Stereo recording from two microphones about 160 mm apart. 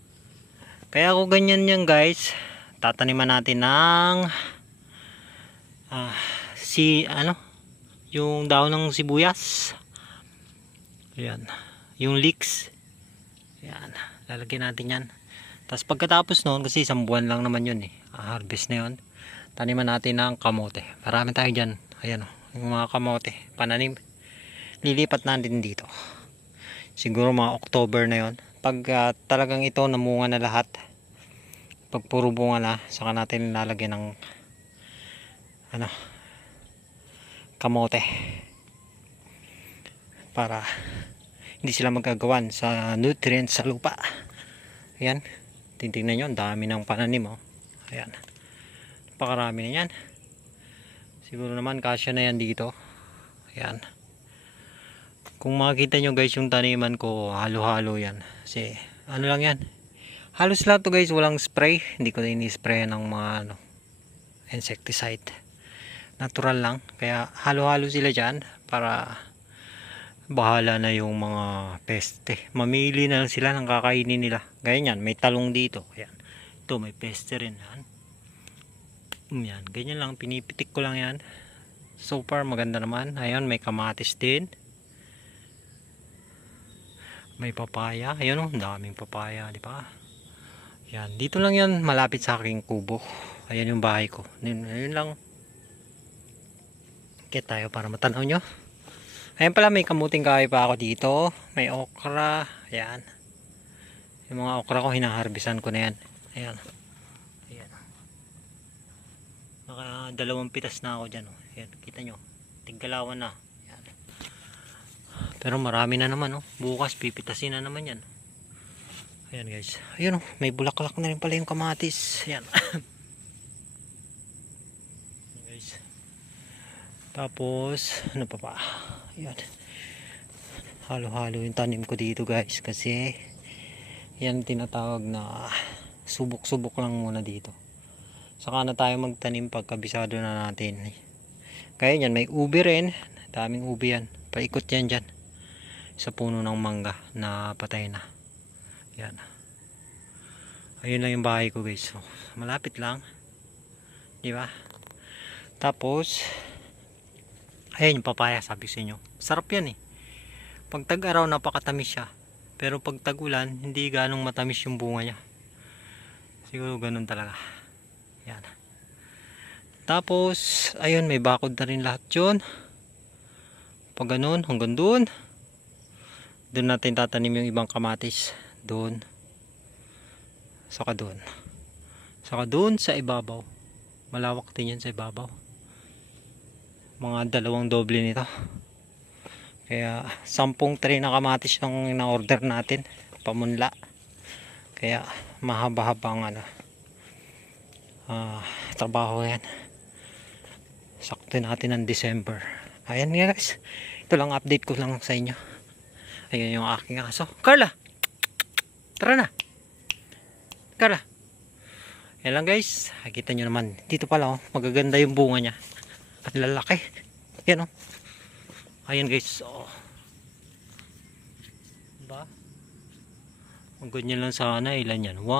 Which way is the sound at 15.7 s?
30° right (ahead or behind).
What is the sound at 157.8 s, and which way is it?
Speech, 20° right (ahead or behind).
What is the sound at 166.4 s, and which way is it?
Speech, 10° right (ahead or behind).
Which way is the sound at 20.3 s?
5° right (ahead or behind).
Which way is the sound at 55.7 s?
15° left (ahead or behind).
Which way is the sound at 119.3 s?
Centre (ahead or behind).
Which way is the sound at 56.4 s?
5° right (ahead or behind).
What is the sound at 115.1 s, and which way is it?
Speech, 25° right (ahead or behind).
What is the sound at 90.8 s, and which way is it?
Speech, 35° right (ahead or behind).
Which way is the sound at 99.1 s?
Centre (ahead or behind).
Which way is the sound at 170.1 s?
5° right (ahead or behind).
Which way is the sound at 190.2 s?
20° right (ahead or behind).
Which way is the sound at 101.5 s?
15° right (ahead or behind).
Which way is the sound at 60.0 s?
40° right (ahead or behind).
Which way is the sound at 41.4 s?
10° right (ahead or behind).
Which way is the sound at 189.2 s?
5° right (ahead or behind).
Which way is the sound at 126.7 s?
10° right (ahead or behind).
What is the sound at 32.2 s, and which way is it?
A man's voice, 10° right (ahead or behind).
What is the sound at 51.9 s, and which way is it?
Speech, 30° right (ahead or behind).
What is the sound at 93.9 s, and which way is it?
Speech, 10° right (ahead or behind).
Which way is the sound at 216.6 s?
15° right (ahead or behind).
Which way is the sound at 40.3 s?
20° right (ahead or behind).